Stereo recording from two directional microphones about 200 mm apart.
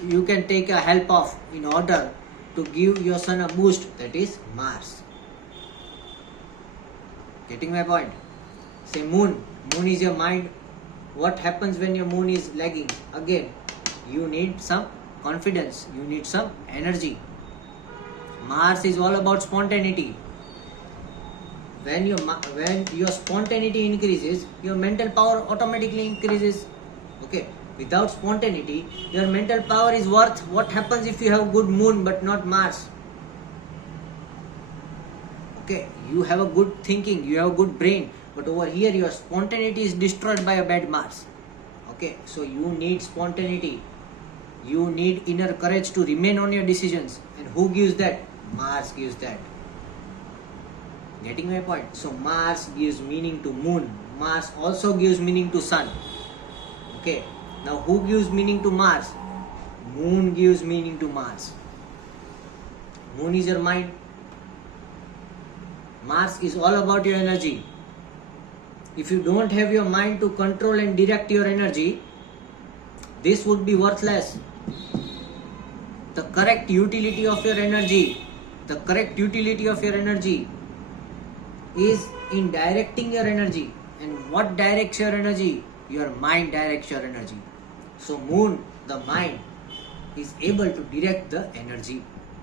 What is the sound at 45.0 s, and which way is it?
Speech, 70° left (ahead or behind).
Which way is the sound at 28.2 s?
45° left (ahead or behind).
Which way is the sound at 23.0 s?
70° left (ahead or behind).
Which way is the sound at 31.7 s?
70° left (ahead or behind).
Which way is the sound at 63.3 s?
60° left (ahead or behind).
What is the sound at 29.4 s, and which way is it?
Speech, 70° left (ahead or behind).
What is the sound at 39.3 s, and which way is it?
Speech, 70° left (ahead or behind).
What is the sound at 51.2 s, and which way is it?
A man's voice, 65° left (ahead or behind).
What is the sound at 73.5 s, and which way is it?
Speech, 75° left (ahead or behind).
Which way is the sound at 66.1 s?
70° left (ahead or behind).